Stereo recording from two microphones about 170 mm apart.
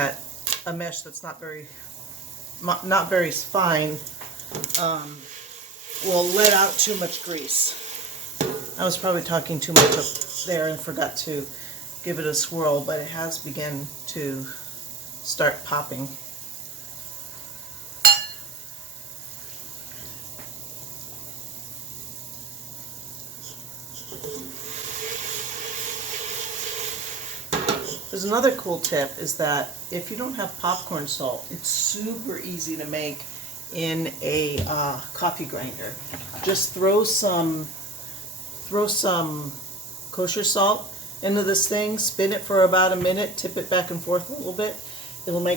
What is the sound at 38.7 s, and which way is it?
Speech, 25° left (ahead or behind).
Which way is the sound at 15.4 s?
25° left (ahead or behind).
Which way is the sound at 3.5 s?
20° right (ahead or behind).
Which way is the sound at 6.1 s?
40° right (ahead or behind).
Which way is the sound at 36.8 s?
60° left (ahead or behind).